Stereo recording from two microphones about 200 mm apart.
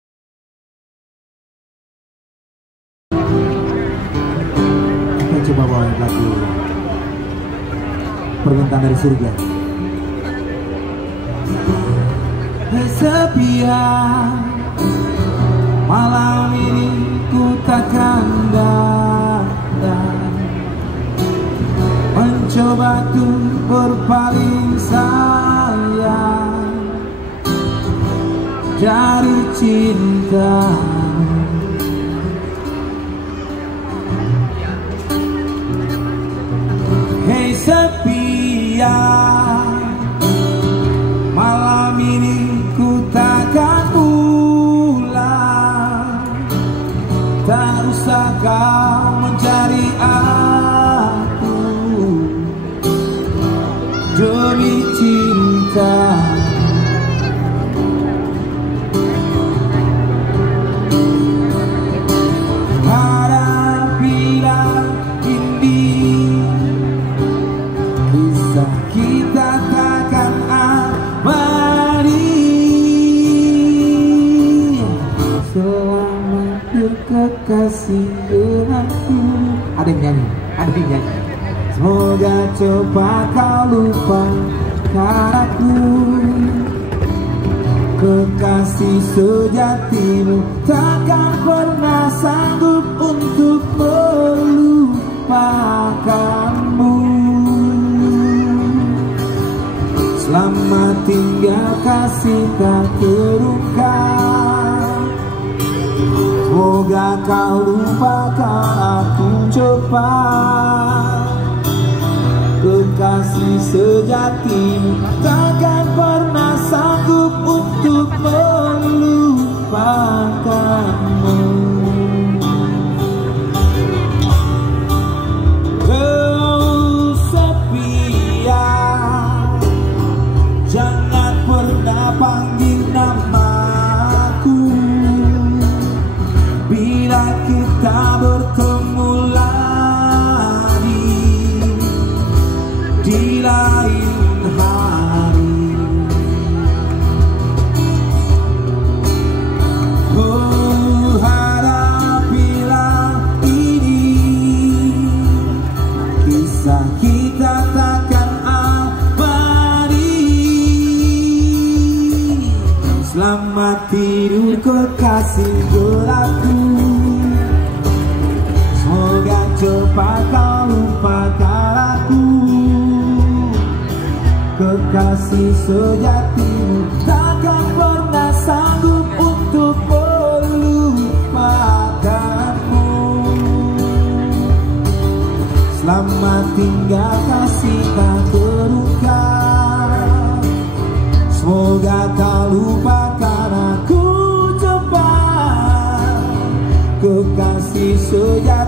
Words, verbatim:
Kita coba bawa lagu Permintaan dari Surga. Kesepian malam ini ku takkan datang, mencoba tuh berpaling sayang dari cinta. Hei sepian, malam ini ku takkan pulang. Tak usah kau mencari aku demi cinta. Hadapilah ini, kisah kita takkan abadi. Selamat berkekasih denganku. Ada yang nyanyi, ada yang nyanyi. Semoga cepat kau lupakan aku, kekasih sejatimu takkan pernah sanggup untuk melupakanmu. Selamat tinggal kasih tak terungkap, semoga kau lupakan aku cepat, kekasih sejatimu takkan pernah sanggup untuk melupakanmu. Oh sepian, jangan pernah panggil namaku. Bila kita bertemu lagi di lain hari. Oh hadapilah ini, kisah kita takkan abadi. Selamat tidur kekasih gelapku, semoga cepat kau lupakan aku, kekasih sejatimu takkan pernah sanggup untuk melupakanmu. Selamat tinggal kasih tak terungkap, semoga kau lupakan aku cepat, kekasih sejatimu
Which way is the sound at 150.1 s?
55° right (ahead or behind).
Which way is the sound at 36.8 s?
50° right (ahead or behind).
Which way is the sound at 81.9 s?
55° right (ahead or behind).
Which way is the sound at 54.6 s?
55° right (ahead or behind).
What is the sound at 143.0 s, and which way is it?
Music, 50° right (ahead or behind).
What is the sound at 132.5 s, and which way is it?
Music, 50° right (ahead or behind).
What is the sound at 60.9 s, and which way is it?
Music, 55° right (ahead or behind).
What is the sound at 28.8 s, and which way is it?
Music, 55° right (ahead or behind).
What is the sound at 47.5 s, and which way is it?
Music, 55° right (ahead or behind).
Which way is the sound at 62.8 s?
55° right (ahead or behind).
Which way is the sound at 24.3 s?
55° right (ahead or behind).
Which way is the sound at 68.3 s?
55° right (ahead or behind).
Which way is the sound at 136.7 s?
50° right (ahead or behind).